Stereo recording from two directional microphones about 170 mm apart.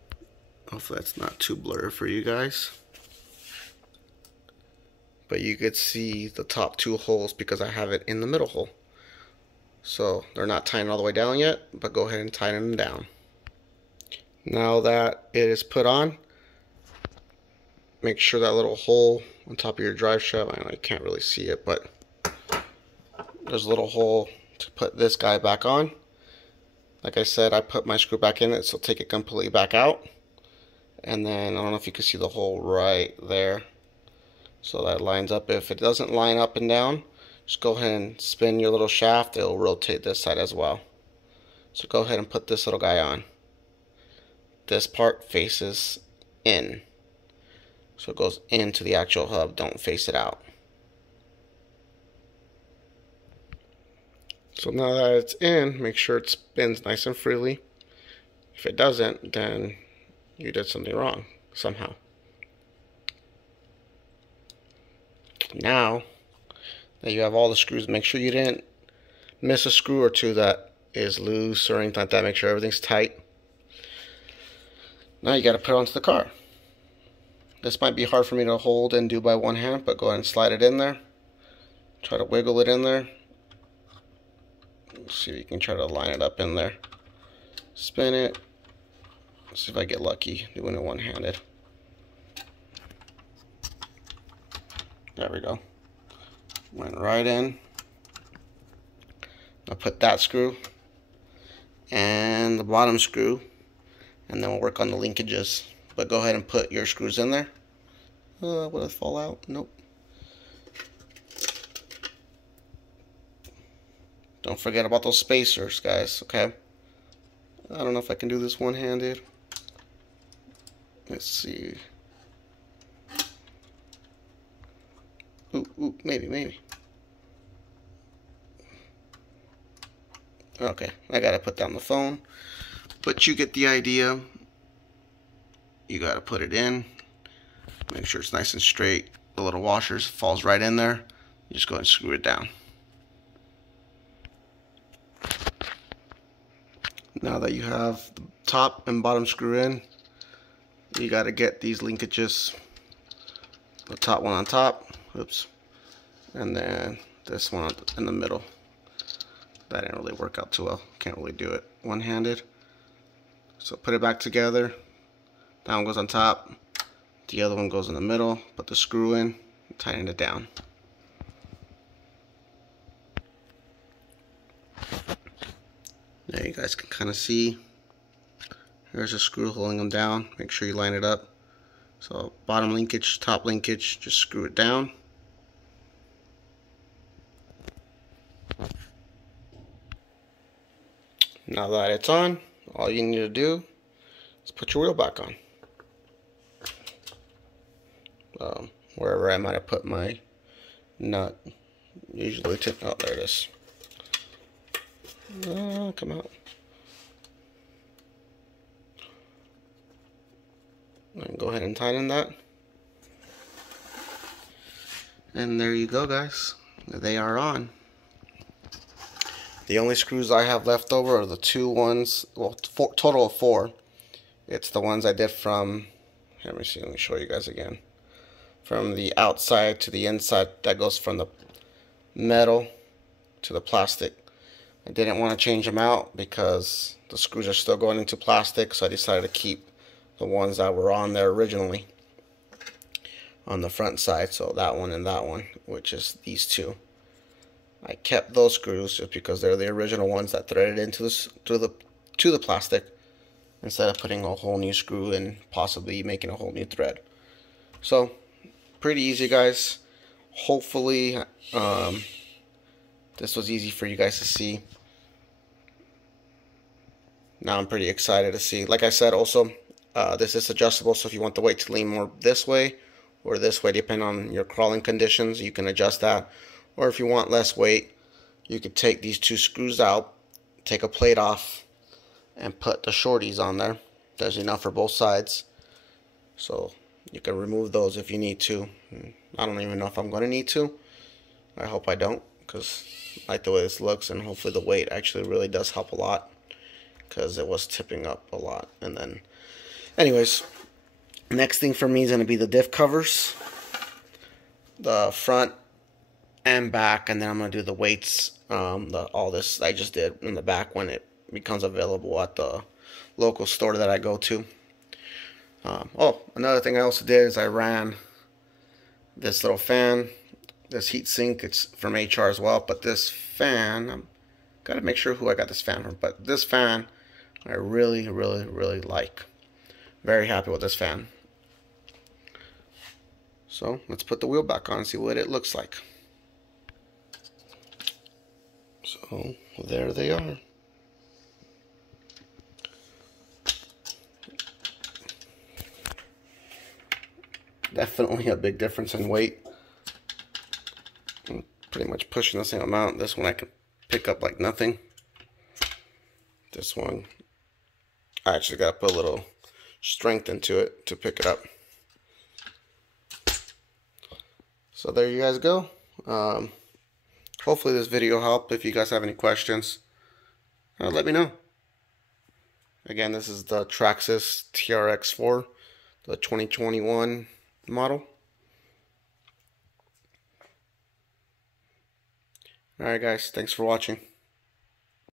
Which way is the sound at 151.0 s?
20° right (ahead or behind).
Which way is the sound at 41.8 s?
15° right (ahead or behind).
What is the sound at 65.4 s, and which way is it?
Speech, 5° right (ahead or behind).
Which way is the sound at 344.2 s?
5° right (ahead or behind).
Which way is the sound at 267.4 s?
5° right (ahead or behind).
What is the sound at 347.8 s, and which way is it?
Speech, 5° left (ahead or behind).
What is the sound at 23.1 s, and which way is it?
Speech, 15° right (ahead or behind).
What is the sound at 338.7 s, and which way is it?
Speech, 5° right (ahead or behind).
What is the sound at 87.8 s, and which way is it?
Speech, 15° right (ahead or behind).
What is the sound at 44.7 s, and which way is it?
Speech, 10° right (ahead or behind).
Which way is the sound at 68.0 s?
10° right (ahead or behind).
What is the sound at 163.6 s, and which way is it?
Speech, 20° right (ahead or behind).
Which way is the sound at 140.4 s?
5° left (ahead or behind).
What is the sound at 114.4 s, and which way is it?
Speech, 25° right (ahead or behind).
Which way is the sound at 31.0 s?
15° right (ahead or behind).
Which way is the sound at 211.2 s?
15° right (ahead or behind).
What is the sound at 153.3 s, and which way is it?
Typing, 15° right (ahead or behind).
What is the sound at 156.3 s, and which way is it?
Speech, 20° right (ahead or behind).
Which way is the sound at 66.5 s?
15° right (ahead or behind).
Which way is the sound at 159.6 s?
20° right (ahead or behind).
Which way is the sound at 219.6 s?
15° right (ahead or behind).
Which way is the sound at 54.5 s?
5° right (ahead or behind).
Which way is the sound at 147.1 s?
20° right (ahead or behind).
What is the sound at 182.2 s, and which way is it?
Speech, 5° right (ahead or behind).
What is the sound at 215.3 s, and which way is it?
Speech, 10° right (ahead or behind).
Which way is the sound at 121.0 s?
20° right (ahead or behind).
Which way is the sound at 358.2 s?
5° right (ahead or behind).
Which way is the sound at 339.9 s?
10° right (ahead or behind).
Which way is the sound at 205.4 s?
15° right (ahead or behind).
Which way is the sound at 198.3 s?
25° right (ahead or behind).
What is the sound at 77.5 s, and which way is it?
Speech, 15° right (ahead or behind).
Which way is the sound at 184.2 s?
5° left (ahead or behind).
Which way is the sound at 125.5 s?
20° right (ahead or behind).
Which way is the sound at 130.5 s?
20° right (ahead or behind).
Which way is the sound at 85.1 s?
15° right (ahead or behind).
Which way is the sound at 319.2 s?
10° right (ahead or behind).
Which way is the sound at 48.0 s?
15° right (ahead or behind).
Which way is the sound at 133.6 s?
5° left (ahead or behind).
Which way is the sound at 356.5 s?
5° right (ahead or behind).